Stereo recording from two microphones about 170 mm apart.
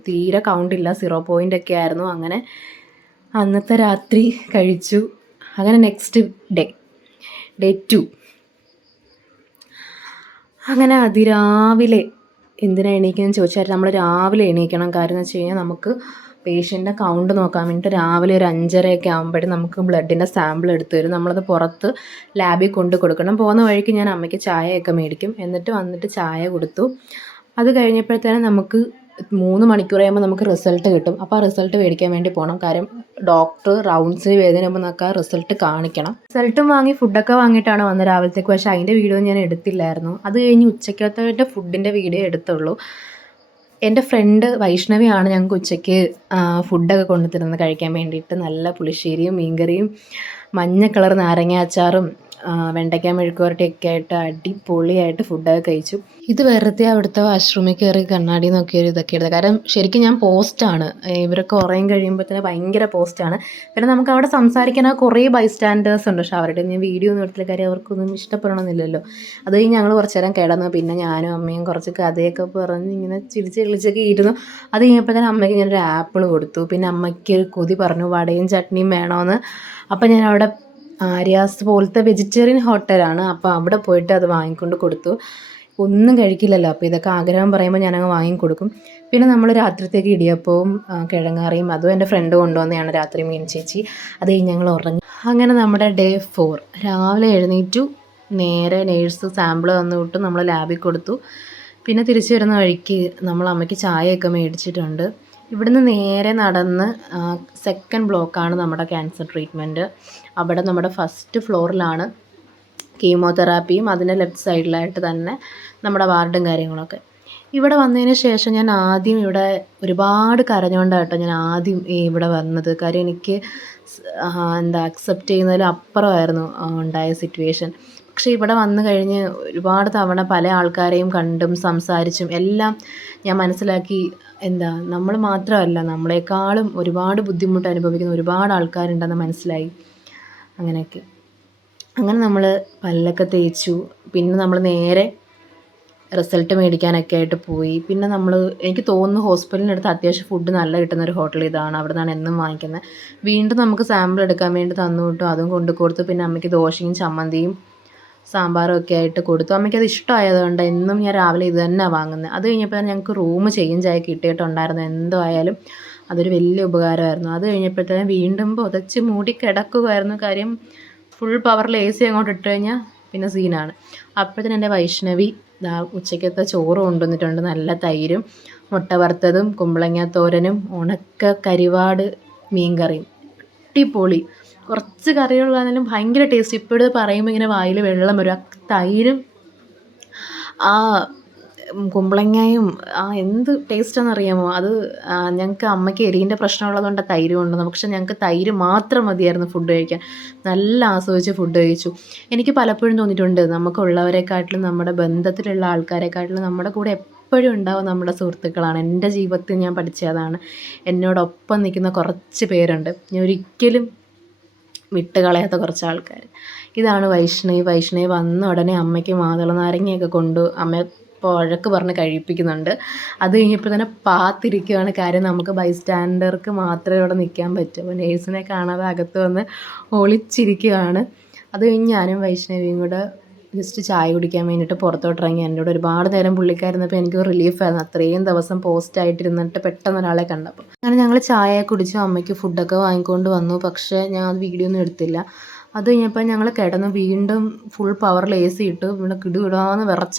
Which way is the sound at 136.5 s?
10° right (ahead or behind).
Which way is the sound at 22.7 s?
20° right (ahead or behind).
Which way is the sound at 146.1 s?
15° right (ahead or behind).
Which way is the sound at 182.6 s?
10° right (ahead or behind).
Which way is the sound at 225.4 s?
15° right (ahead or behind).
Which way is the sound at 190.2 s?
5° right (ahead or behind).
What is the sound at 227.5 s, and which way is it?
Speech, 10° right (ahead or behind).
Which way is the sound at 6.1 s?
5° right (ahead or behind).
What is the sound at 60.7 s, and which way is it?
Speech, 10° right (ahead or behind).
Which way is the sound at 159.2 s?
20° right (ahead or behind).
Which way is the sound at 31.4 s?
35° right (ahead or behind).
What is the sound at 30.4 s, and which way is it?
Speech, 20° right (ahead or behind).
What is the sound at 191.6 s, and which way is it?
A woman's voice, 15° right (ahead or behind).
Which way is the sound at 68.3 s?
25° right (ahead or behind).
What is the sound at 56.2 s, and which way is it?
A woman's voice, 20° right (ahead or behind).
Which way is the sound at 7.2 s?
10° right (ahead or behind).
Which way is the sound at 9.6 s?
10° right (ahead or behind).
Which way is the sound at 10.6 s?
10° right (ahead or behind).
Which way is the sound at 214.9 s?
10° right (ahead or behind).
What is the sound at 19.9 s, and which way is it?
Speech, 10° right (ahead or behind).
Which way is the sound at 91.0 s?
20° right (ahead or behind).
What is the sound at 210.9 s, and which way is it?
Speech, centre (ahead or behind).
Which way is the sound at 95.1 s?
10° right (ahead or behind).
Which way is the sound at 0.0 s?
15° right (ahead or behind).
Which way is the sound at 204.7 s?
10° right (ahead or behind).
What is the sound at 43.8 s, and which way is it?
Speech, 5° right (ahead or behind).